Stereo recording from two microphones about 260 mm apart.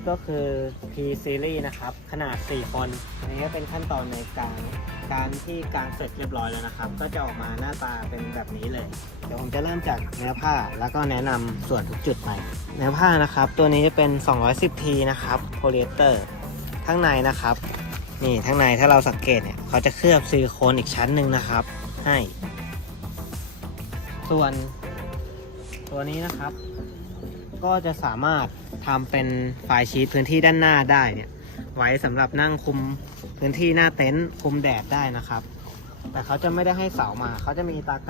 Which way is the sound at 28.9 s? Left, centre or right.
Left.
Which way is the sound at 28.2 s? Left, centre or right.
Centre.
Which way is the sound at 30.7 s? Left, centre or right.
Left.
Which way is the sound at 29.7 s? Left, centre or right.
Left.